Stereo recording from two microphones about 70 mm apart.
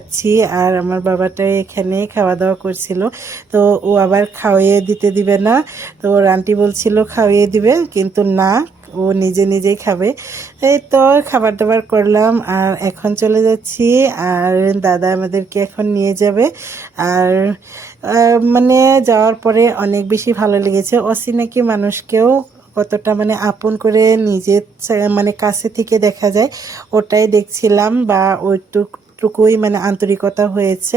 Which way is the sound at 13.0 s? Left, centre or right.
Right.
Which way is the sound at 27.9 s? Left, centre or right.
Right.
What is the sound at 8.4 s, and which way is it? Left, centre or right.
Speech, right.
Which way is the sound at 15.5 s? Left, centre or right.
Right.